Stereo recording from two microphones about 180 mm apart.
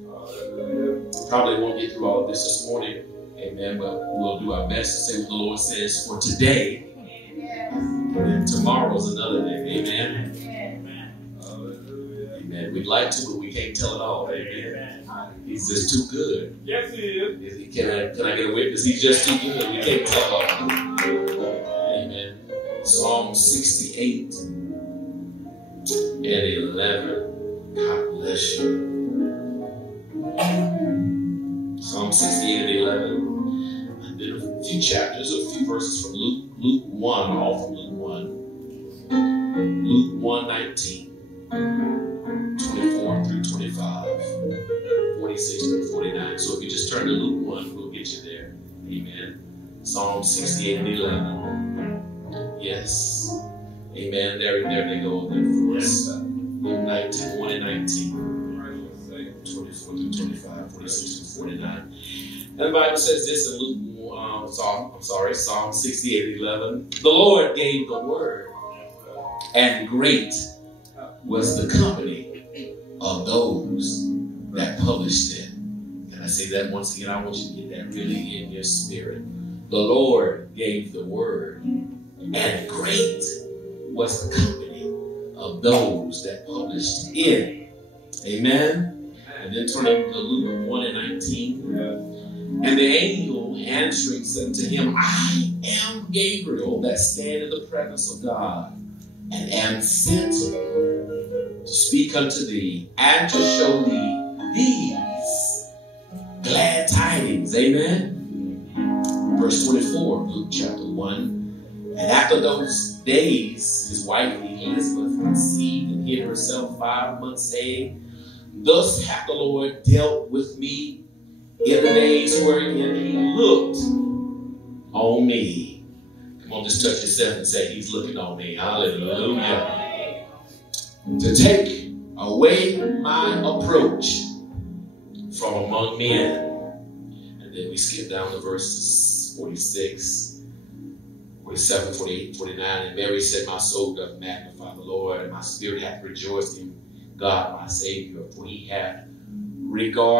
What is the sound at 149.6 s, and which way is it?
Speech, 35° left (ahead or behind).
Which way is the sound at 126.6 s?
35° left (ahead or behind).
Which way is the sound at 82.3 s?
35° left (ahead or behind).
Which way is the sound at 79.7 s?
35° left (ahead or behind).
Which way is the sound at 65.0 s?
35° left (ahead or behind).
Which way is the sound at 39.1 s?
35° left (ahead or behind).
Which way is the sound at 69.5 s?
30° left (ahead or behind).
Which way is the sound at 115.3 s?
35° left (ahead or behind).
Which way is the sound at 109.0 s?
35° left (ahead or behind).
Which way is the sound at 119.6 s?
35° left (ahead or behind).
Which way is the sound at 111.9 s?
35° left (ahead or behind).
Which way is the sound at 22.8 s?
35° left (ahead or behind).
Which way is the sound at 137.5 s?
35° left (ahead or behind).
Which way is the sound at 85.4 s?
35° left (ahead or behind).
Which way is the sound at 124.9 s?
35° left (ahead or behind).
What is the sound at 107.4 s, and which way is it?
Speech, 35° left (ahead or behind).